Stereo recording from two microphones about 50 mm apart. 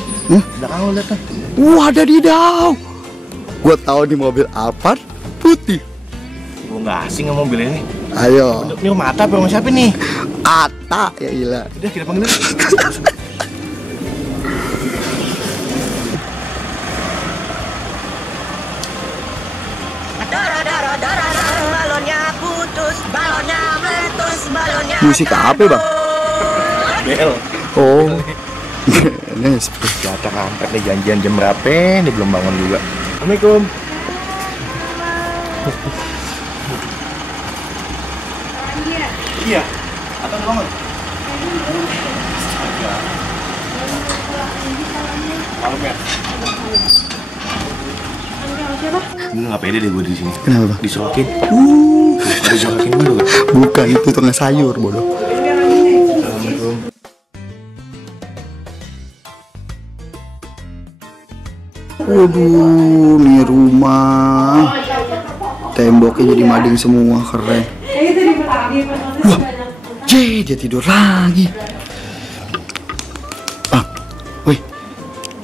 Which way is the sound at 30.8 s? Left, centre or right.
Left.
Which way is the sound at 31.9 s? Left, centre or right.
Centre.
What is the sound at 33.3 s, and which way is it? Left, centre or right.
Speech, right.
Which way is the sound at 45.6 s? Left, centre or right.
Centre.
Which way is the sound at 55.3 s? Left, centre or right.
Centre.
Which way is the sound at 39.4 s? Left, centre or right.
Centre.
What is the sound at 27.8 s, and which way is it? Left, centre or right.
Speech, centre.